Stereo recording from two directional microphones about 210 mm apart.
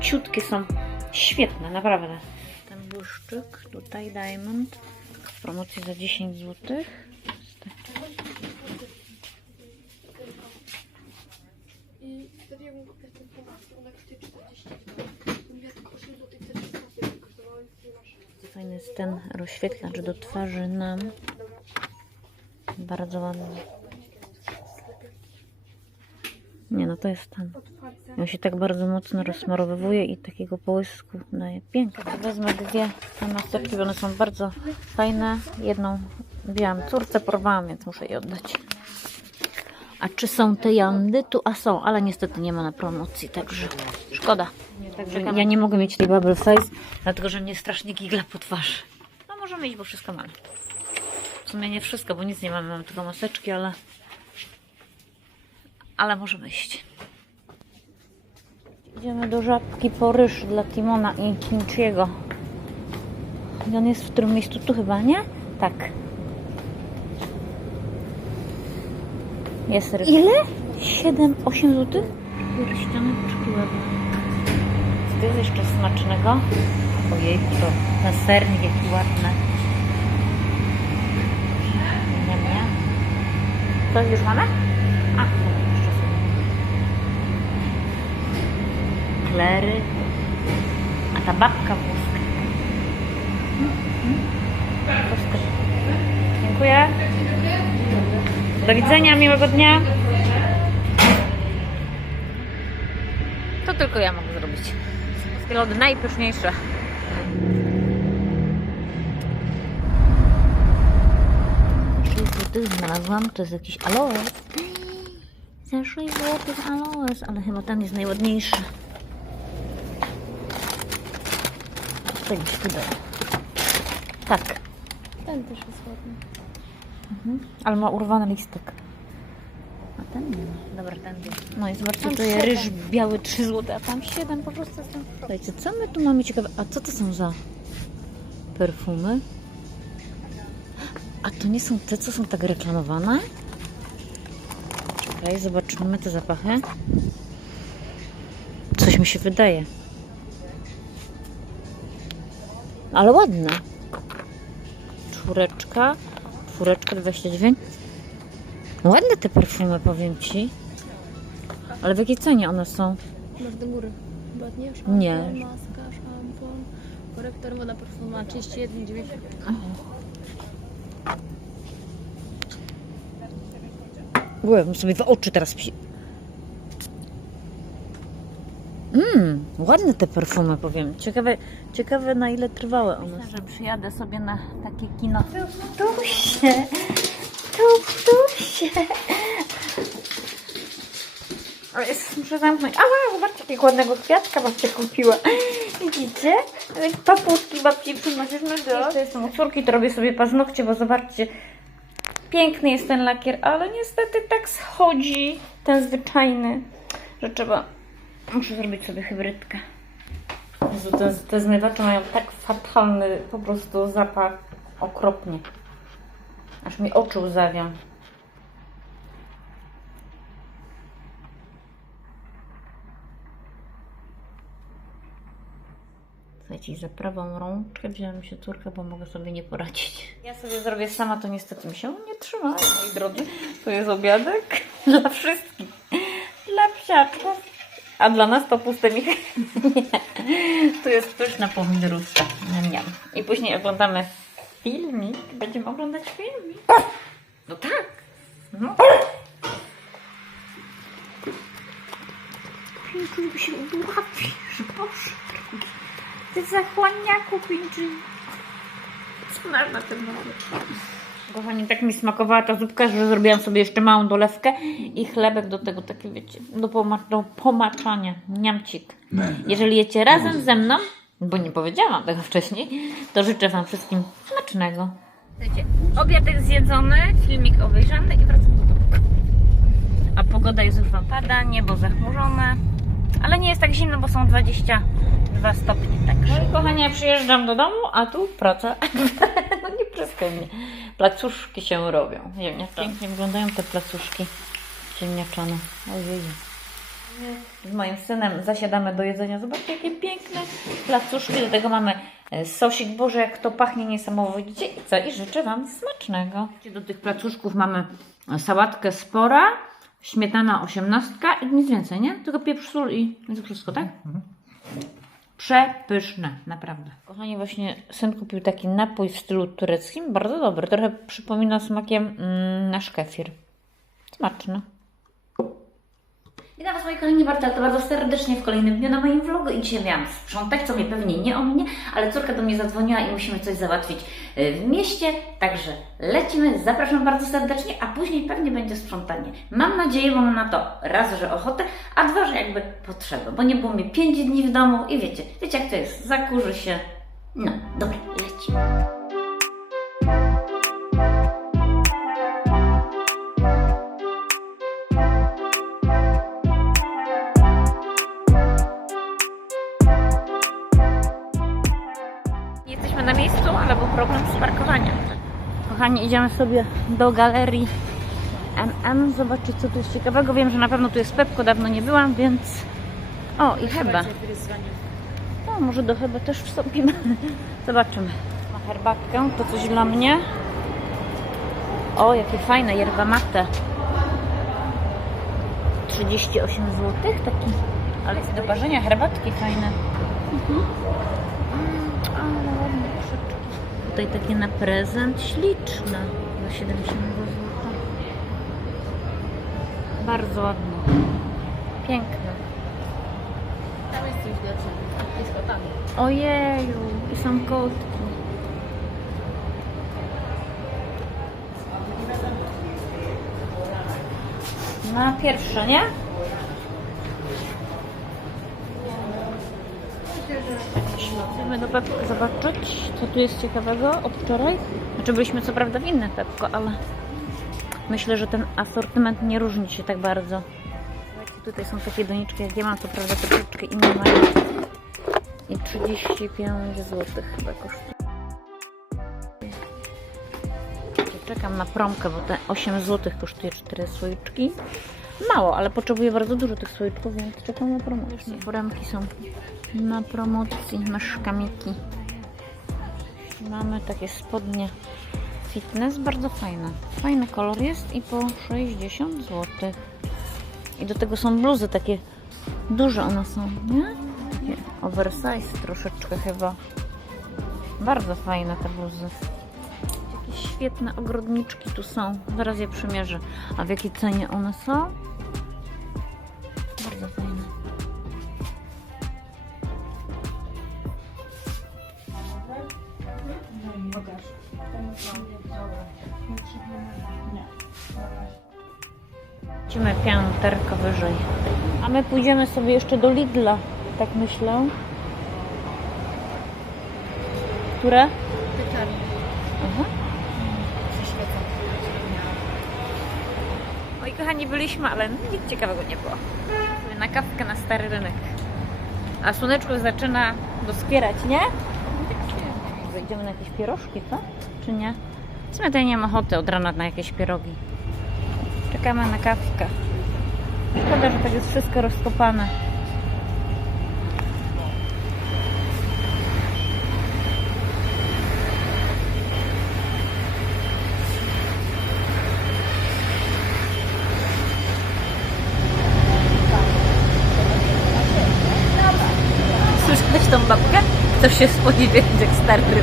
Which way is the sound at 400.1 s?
5° left (ahead or behind).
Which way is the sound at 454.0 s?
5° right (ahead or behind).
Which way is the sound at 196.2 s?
Centre (ahead or behind).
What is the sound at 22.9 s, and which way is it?
Speech, centre (ahead or behind).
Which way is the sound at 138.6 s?
25° right (ahead or behind).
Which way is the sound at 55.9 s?
5° left (ahead or behind).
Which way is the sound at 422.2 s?
20° left (ahead or behind).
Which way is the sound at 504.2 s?
Centre (ahead or behind).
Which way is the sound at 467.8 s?
5° right (ahead or behind).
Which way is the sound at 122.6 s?
10° right (ahead or behind).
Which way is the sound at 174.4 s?
30° right (ahead or behind).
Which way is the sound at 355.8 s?
Centre (ahead or behind).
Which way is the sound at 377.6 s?
10° left (ahead or behind).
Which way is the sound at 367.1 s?
Centre (ahead or behind).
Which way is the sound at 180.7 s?
20° right (ahead or behind).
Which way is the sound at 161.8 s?
25° right (ahead or behind).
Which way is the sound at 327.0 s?
Centre (ahead or behind).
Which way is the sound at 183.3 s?
15° left (ahead or behind).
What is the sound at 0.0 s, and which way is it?
Speech, 5° left (ahead or behind).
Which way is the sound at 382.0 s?
Centre (ahead or behind).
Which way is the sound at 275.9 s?
Centre (ahead or behind).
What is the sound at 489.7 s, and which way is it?
A woman's voice, centre (ahead or behind).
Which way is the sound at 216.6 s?
40° right (ahead or behind).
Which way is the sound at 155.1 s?
25° right (ahead or behind).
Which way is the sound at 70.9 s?
10° right (ahead or behind).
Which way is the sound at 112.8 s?
Centre (ahead or behind).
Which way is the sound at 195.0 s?
5° left (ahead or behind).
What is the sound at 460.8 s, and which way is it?
Speech, centre (ahead or behind).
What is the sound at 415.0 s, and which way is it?
A woman's voice, 10° left (ahead or behind).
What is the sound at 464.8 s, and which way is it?
Speech, 10° right (ahead or behind).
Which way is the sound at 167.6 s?
55° right (ahead or behind).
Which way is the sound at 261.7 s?
5° left (ahead or behind).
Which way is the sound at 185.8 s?
Centre (ahead or behind).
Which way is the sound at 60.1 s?
5° right (ahead or behind).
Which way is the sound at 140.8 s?
25° right (ahead or behind).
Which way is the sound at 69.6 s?
15° right (ahead or behind).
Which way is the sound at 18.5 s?
5° left (ahead or behind).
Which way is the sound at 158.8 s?
40° right (ahead or behind).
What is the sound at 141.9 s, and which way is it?
A woman's voice, 25° right (ahead or behind).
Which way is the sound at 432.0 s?
10° right (ahead or behind).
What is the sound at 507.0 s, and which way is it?
Speech, centre (ahead or behind).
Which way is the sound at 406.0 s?
5° right (ahead or behind).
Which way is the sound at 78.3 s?
10° left (ahead or behind).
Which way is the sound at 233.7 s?
5° right (ahead or behind).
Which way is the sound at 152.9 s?
25° right (ahead or behind).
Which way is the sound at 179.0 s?
45° right (ahead or behind).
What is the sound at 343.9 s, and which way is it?
A woman's voice, centre (ahead or behind).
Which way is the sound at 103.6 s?
5° right (ahead or behind).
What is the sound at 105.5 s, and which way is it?
Speech, 5° right (ahead or behind).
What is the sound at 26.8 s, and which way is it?
A woman's voice, 10° left (ahead or behind).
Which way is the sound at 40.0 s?
Centre (ahead or behind).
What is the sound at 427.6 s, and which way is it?
A woman's voice, centre (ahead or behind).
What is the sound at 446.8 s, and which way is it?
A woman's voice, 10° left (ahead or behind).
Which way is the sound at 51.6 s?
5° right (ahead or behind).